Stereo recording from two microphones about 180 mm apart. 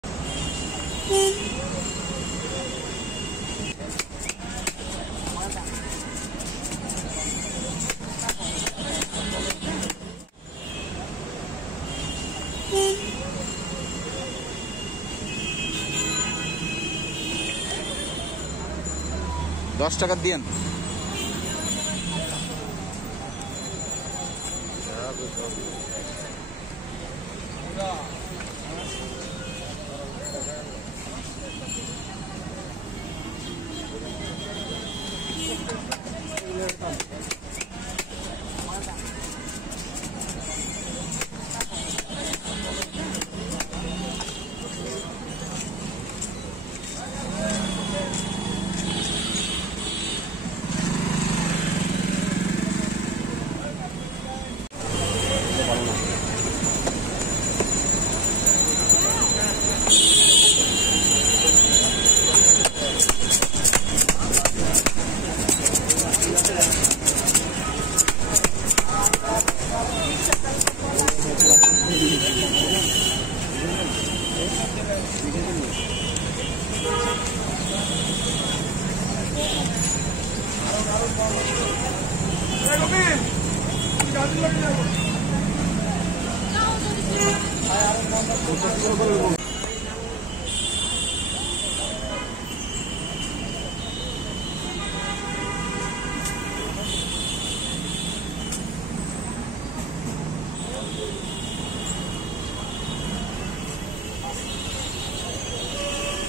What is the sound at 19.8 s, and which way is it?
Speech, 20° left (ahead or behind).